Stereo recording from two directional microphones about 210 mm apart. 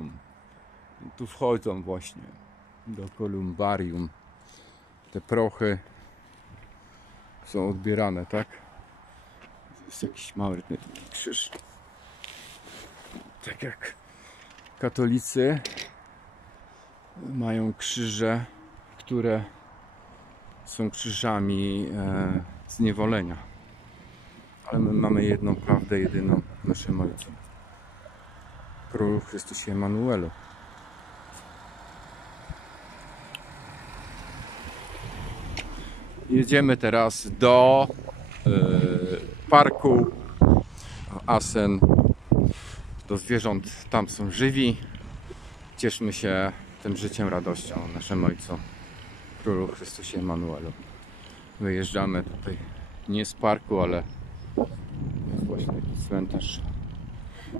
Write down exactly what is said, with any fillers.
Tu wchodzą właśnie do kolumbarium. Te prochy są odbierane, tak? Jest jakiś mały taki krzyż. Tak jak katolicy mają krzyże, które są krzyżami e, zniewolenia. Ale my mamy jedną prawdę, jedyną w naszym Ojcu. Królu Chrystusie Emanuelu. Jedziemy teraz do e, parku Assen. Do zwierząt tam są żywi. Cieszmy się tym życiem, radością naszym Ojcu, Królu Chrystusie Emanuelu. Wyjeżdżamy tutaj nie z parku, ale jest właśnie taki cmentarz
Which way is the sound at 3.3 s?
15° left (ahead or behind).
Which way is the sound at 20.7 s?
5° left (ahead or behind).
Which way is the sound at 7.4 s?
15° left (ahead or behind).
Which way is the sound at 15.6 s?
Centre (ahead or behind).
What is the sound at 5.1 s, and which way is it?
Speech, 15° left (ahead or behind).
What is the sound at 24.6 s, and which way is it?
Speech, 10° left (ahead or behind).